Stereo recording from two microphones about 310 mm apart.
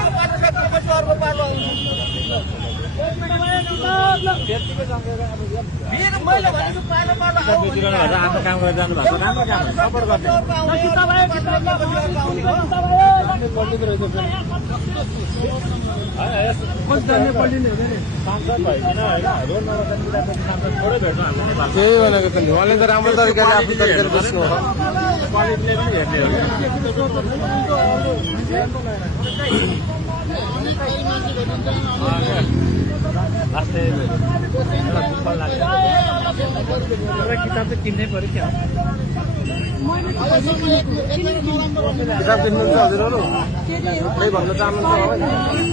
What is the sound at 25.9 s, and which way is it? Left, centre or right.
A man's voice, centre.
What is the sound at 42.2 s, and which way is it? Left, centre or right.
A man's voice, centre.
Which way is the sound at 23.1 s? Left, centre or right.
Centre.